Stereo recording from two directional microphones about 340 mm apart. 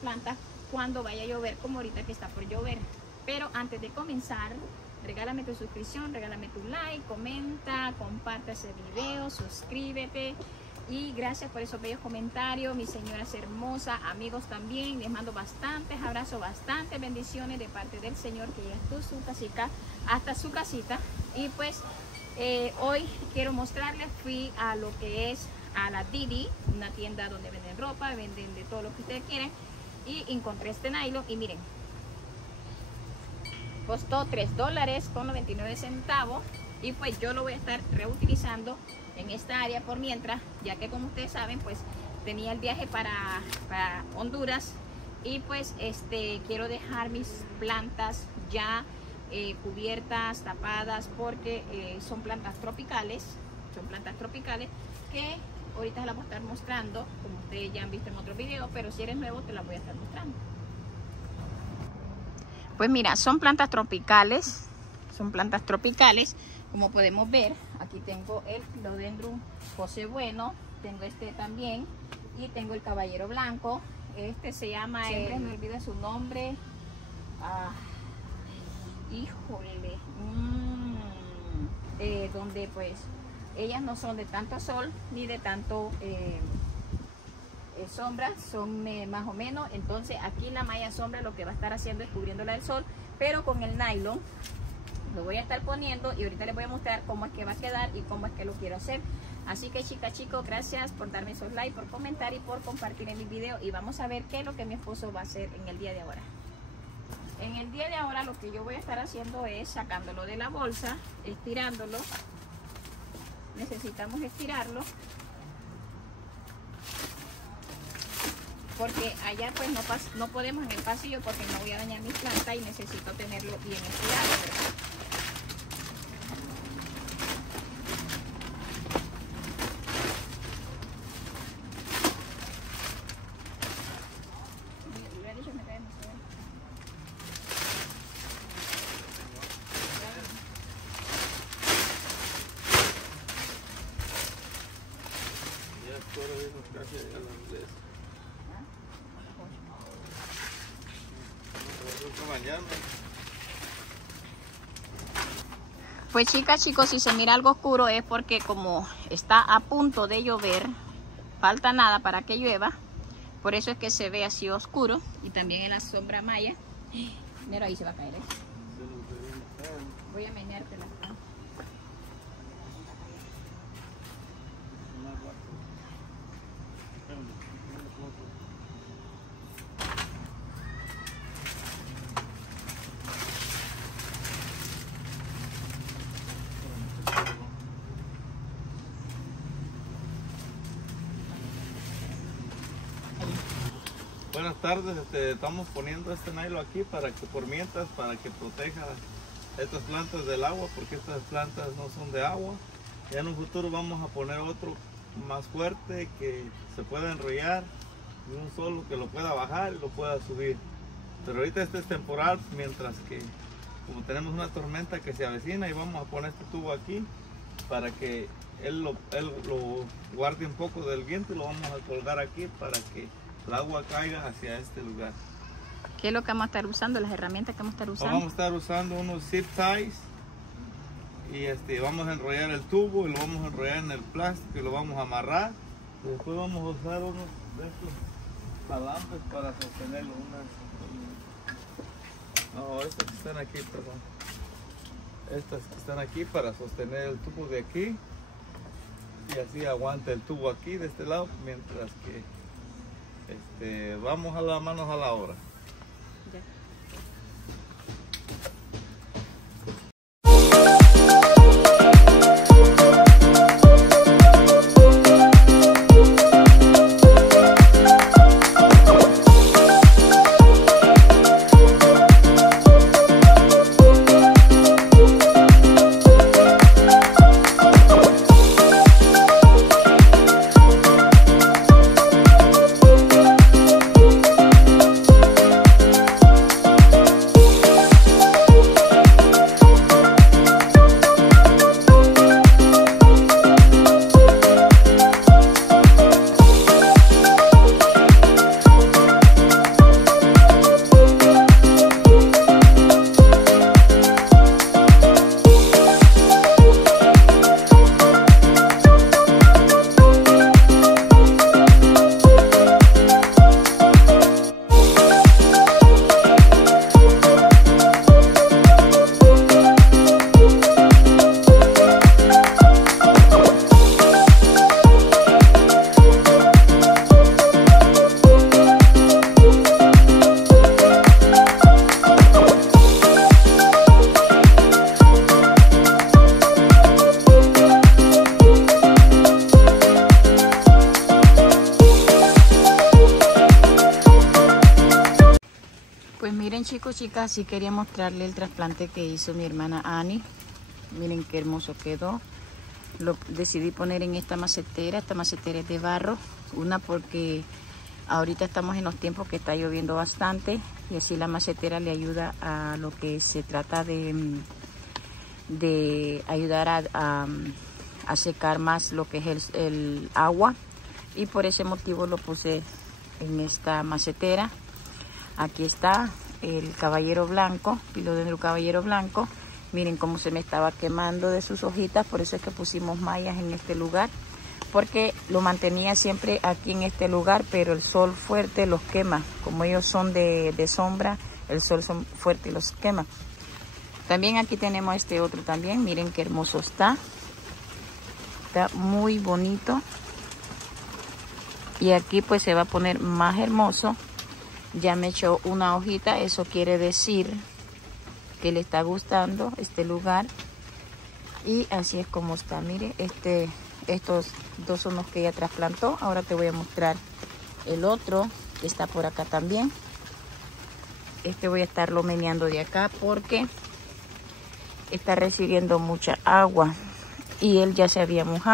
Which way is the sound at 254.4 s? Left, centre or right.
Centre.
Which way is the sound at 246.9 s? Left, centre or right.
Centre.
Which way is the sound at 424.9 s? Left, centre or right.
Centre.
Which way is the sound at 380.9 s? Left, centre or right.
Centre.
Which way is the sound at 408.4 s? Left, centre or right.
Centre.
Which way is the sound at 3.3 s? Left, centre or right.
Centre.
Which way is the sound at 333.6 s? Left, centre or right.
Centre.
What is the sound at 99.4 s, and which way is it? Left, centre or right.
A woman's voice, centre.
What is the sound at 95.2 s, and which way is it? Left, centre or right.
A woman's voice, centre.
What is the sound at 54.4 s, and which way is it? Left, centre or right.
Speech, centre.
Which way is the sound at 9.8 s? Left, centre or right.
Centre.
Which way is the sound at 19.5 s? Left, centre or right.
Centre.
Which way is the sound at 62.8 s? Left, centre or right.
Centre.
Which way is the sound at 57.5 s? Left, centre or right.
Centre.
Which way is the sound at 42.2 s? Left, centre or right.
Centre.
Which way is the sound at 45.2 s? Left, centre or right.
Centre.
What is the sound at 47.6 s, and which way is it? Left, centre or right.
Speech, centre.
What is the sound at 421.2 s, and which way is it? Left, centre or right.
Speech, centre.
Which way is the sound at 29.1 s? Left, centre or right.
Centre.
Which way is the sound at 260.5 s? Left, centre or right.
Centre.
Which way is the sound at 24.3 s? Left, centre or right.
Centre.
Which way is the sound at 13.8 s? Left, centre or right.
Centre.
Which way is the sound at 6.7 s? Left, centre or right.
Centre.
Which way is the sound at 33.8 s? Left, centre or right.
Centre.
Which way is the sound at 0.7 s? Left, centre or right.
Centre.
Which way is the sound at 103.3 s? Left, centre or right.
Centre.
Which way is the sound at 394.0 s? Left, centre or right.
Centre.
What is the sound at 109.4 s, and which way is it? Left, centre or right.
Speech, centre.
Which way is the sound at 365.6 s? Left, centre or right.
Centre.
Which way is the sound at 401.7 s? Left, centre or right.
Centre.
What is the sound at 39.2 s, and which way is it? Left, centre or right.
Speech, centre.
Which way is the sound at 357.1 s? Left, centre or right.
Centre.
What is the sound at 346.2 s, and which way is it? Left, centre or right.
Speech, centre.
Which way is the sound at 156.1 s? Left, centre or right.
Centre.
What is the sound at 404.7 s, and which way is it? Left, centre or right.
Speech, centre.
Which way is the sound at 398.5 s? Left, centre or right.
Centre.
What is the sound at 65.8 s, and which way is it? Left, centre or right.
A woman's voice, centre.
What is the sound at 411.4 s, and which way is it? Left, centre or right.
Speech, centre.